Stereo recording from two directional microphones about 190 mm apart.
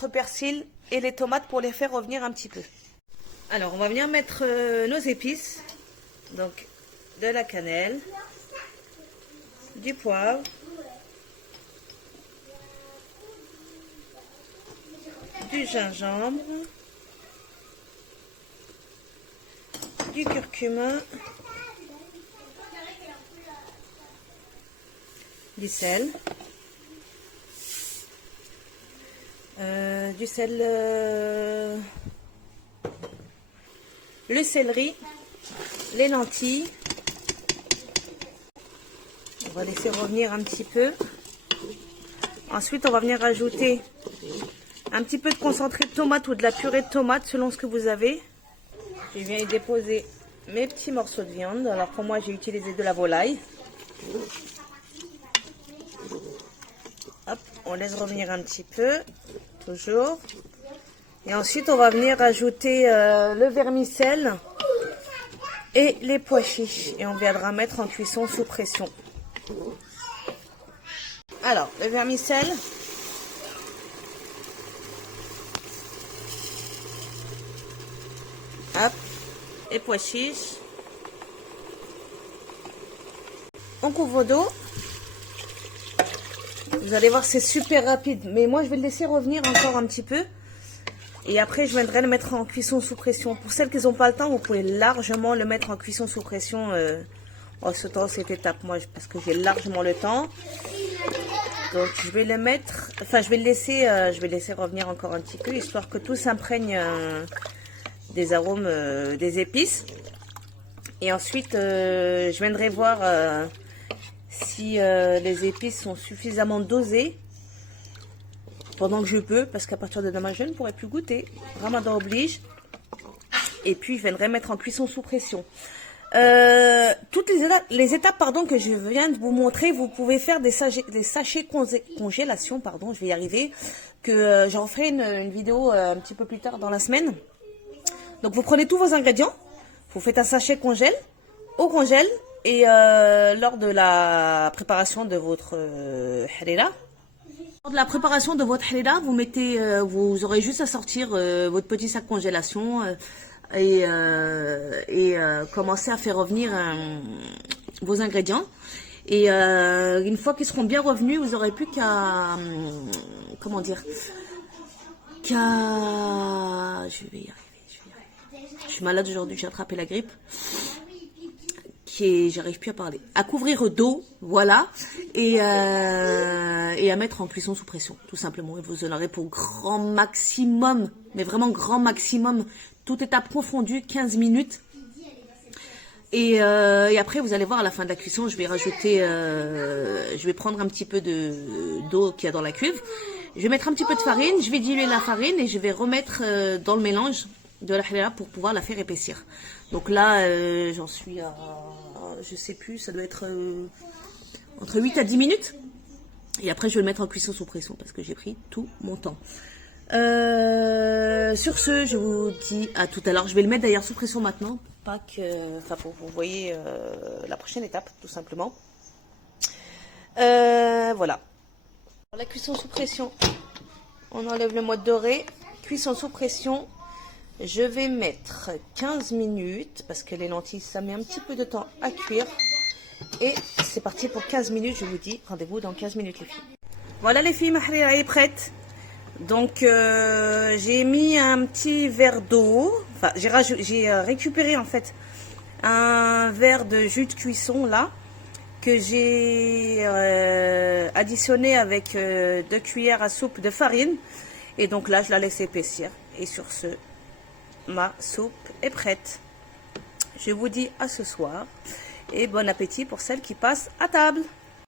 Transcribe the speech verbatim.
le persil et les tomates pour les faire revenir un petit peu. Alors on va venir mettre euh, nos épices. Donc de la cannelle, du poivre, du gingembre, du curcuma, du sel, euh, du sel, euh, le céleri, les lentilles. On va laisser revenir un petit peu. Ensuite, on va venir rajouter un petit peu de concentré de tomate ou de la purée de tomate selon ce que vous avez. Je viens y déposer mes petits morceaux de viande. Alors pour moi, j'ai utilisé de la volaille. Hop, on laisse revenir un petit peu, toujours. Et ensuite, on va venir rajouter euh, le vermicelle et les pois chiches. Et on viendra mettre en cuisson sous pression. Alors, le vermicelle. Hop, et pois chiches. On couvre d'eau. Vous allez voir, c'est super rapide. Mais moi, je vais le laisser revenir encore un petit peu. Et après, je viendrai le mettre en cuisson sous pression. Pour celles qui n'ont pas le temps, vous pouvez largement le mettre en cuisson sous pression euh, en sautant cette étape. Moi, parce que j'ai largement le temps. Donc, je vais le mettre... Enfin, je vais le laisser, euh, je vais laisser revenir encore un petit peu, histoire que tout s'imprègne euh, des arômes, euh, des épices. Et ensuite, euh, je viendrai voir euh, si euh, les épices sont suffisamment dosées. Pendant que je peux, parce qu'à partir de demain, je ne pourrai plus goûter. Ramadan oblige. Et puis, je viendrai mettre en cuisson sous pression. Euh, toutes les étapes, les étapes pardon, que je viens de vous montrer, vous pouvez faire des sachets, des sachets congé, congélation. Pardon, je vais y arriver. Que euh, j'en ferai une, une vidéo euh, un petit peu plus tard dans la semaine. Donc, vous prenez tous vos ingrédients. Vous faites un sachet congèle, au congèle. Et euh, lors de la préparation de votre euh, harira, lors de la préparation de votre harira, vous mettez, euh, vous aurez juste à sortir euh, votre petit sac congélation euh, et, euh, et euh, commencer à faire revenir euh, vos ingrédients. Et euh, une fois qu'ils seront bien revenus, vous n'aurez plus qu'à, euh, comment dire, qu'à, je vais y arriver, je vais y arriver. Je suis malade aujourd'hui, j'ai attrapé la grippe. Qui j'arrive plus à parler, à couvrir d'eau, voilà, et, euh, et à mettre en cuisson sous pression, tout simplement. Et vous en aurez pour grand maximum, mais vraiment grand maximum, toute étape confondue, quinze minutes. Et, euh, et après, vous allez voir à la fin de la cuisson, je vais rajouter, euh, je vais prendre un petit peu de d'eau qu'il y a dans la cuve. Je vais mettre un petit peu de farine, je vais diluer la farine et je vais remettre euh, dans le mélange de la harira pour pouvoir la faire épaissir. Donc là, euh, j'en suis à, je sais plus, ça doit être euh, entre huit à dix minutes. Et après, je vais le mettre en cuisson sous pression parce que j'ai pris tout mon temps. Euh, sur ce, je vous dis à tout à l'heure. Je vais le mettre d'ailleurs sous pression maintenant, pas que, enfin, pour que vous voyez euh, la prochaine étape, tout simplement. Euh, voilà. Pour la cuisson sous pression, on enlève le mode doré. Cuisson sous pression. Je vais mettre quinze minutes, parce que les lentilles, ça met un petit peu de temps à cuire. Et c'est parti pour quinze minutes, je vous dis. Rendez-vous dans quinze minutes, les filles. Voilà, les filles, ma harira est prête. Donc, euh, j'ai mis un petit verre d'eau. Enfin, j'ai récupéré, en fait, un verre de jus de cuisson, là, que j'ai euh, additionné avec euh, deux cuillères à soupe de farine. Et donc là, je la laisse épaissir. Et sur ce... ma soupe est prête. Je vous dis à ce soir et bon appétit pour celles qui passent à table.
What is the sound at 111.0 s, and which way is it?
Speech, 15° left (ahead or behind).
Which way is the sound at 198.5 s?
5° right (ahead or behind).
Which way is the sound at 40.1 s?
15° left (ahead or behind).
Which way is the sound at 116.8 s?
15° left (ahead or behind).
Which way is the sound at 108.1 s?
15° left (ahead or behind).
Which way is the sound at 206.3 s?
10° right (ahead or behind).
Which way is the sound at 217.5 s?
15° right (ahead or behind).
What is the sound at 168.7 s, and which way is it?
Speech, 10° right (ahead or behind).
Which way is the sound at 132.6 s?
25° left (ahead or behind).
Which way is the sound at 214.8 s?
35° right (ahead or behind).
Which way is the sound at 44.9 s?
15° left (ahead or behind).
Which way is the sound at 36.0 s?
20° left (ahead or behind).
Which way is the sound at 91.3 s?
15° left (ahead or behind).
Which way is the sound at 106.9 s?
5° left (ahead or behind).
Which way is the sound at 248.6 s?
20° left (ahead or behind).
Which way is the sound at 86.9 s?
20° left (ahead or behind).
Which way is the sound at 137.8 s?
30° left (ahead or behind).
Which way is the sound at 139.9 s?
30° left (ahead or behind).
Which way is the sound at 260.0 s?
20° left (ahead or behind).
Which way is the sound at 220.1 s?
5° right (ahead or behind).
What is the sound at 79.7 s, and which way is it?
Speech, 30° left (ahead or behind).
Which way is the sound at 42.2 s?
15° left (ahead or behind).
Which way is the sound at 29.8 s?
30° left (ahead or behind).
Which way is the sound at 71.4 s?
15° left (ahead or behind).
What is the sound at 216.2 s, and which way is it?
Speech, centre (ahead or behind).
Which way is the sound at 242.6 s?
20° left (ahead or behind).